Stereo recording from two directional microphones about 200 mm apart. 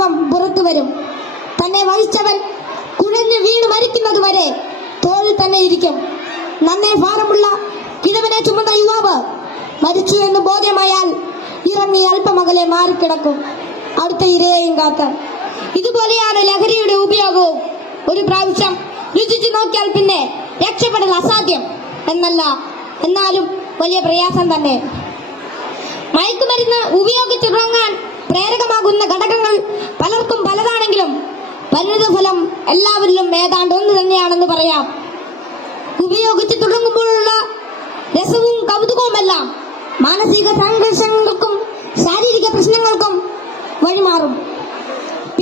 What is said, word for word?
പുറത്തു വരും. തന്നെ വഹിച്ചവൻ കുഴഞ്ഞു വീണ് മരിക്കുന്നത് വരെ തോളിൽ തന്നെ ഇരിക്കും. നന്നേ ഭാരമുള്ള കിഴവനെ ചുമന്ന യുവാവ് മരിച്ചു എന്ന് ബോധ്യമായാൽ ഇറങ്ങി അല്പമകലെ മാറിക്കിടക്കും, അടുത്ത ഇരയെയും കാത്ത്. ഇതുപോലെയാണ് ലഹരിയുടെ ഉപയോഗവും. ഒരു പ്രാവശ്യം രുചിച്ചു നോക്കിയാൽ പിന്നെ രക്ഷപ്പെടൽ അസാധ്യം എന്നല്ല, എന്നാലും വലിയ പ്രയാസം തന്നെ. മയക്കുമരുന്ന് ഉപയോഗിച്ചിറങ്ങാൻ പ്രേരകമാകുന്ന ഘടകങ്ങൾ പലർക്കും പലതാണെങ്കിലും പരിണിതഫലം എല്ലാവരിലും ഏതാണ്ട് ഒന്ന് തന്നെയാണെന്ന് പറയാം. ഉപയോഗിച്ച് തുടങ്ങുമ്പോഴുള്ള രസവും കൗതുകവുമെല്ലാം മാനസിക സംഘർഷങ്ങൾക്കും ശാരീരിക പ്രശ്നങ്ങൾക്കും വഴിമാറും.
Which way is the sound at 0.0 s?
15° left (ahead or behind).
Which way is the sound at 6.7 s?
15° left (ahead or behind).